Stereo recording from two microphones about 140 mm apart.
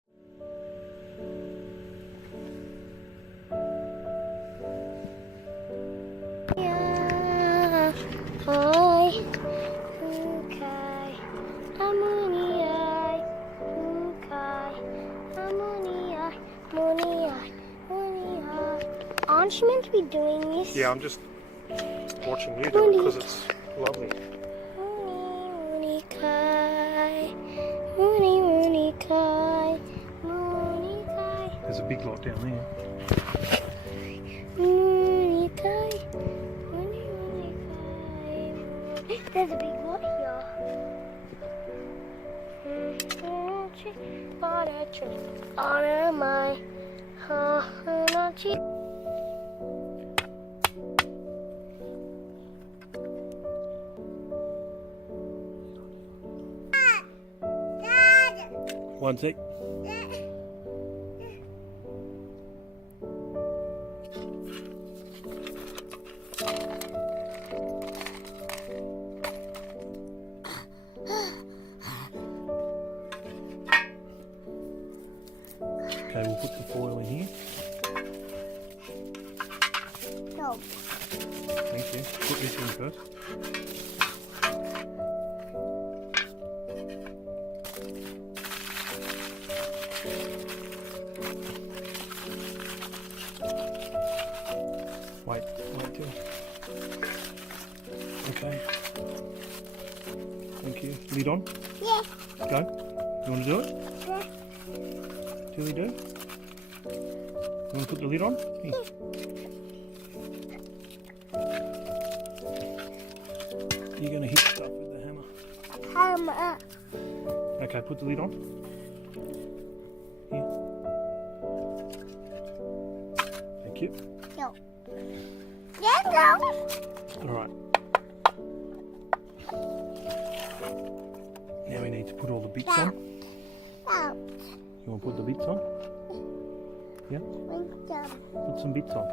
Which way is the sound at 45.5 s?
5° right (ahead or behind).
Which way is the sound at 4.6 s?
Centre (ahead or behind).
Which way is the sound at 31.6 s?
Centre (ahead or behind).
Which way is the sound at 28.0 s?
65° right (ahead or behind).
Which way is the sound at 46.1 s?
25° right (ahead or behind).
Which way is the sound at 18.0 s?
20° right (ahead or behind).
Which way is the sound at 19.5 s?
45° right (ahead or behind).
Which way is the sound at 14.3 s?
Centre (ahead or behind).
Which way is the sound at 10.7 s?
40° right (ahead or behind).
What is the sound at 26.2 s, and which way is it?
Child singing, 85° right.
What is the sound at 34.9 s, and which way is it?
Child singing, 90° right.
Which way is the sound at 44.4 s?
30° right (ahead or behind).